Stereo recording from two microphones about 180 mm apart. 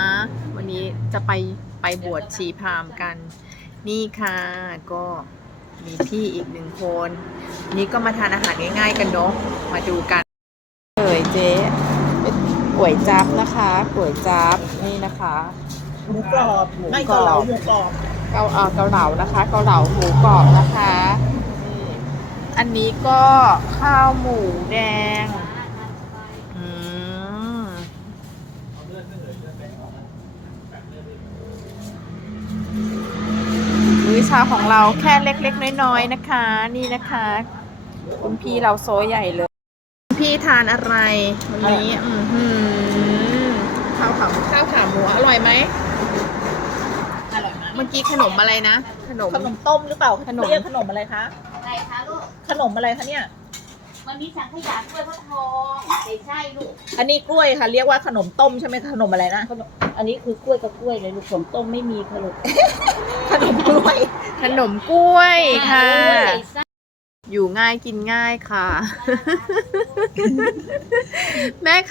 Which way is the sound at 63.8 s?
55° right (ahead or behind).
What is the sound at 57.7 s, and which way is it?
A woman's voice, 70° right (ahead or behind).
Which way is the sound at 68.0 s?
90° right.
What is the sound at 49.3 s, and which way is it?
A woman's voice, 50° right (ahead or behind).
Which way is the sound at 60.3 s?
15° left (ahead or behind).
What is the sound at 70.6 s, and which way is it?
Speech, 10° right (ahead or behind).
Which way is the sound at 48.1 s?
30° left (ahead or behind).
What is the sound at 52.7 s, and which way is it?
A woman's voice, 50° right (ahead or behind).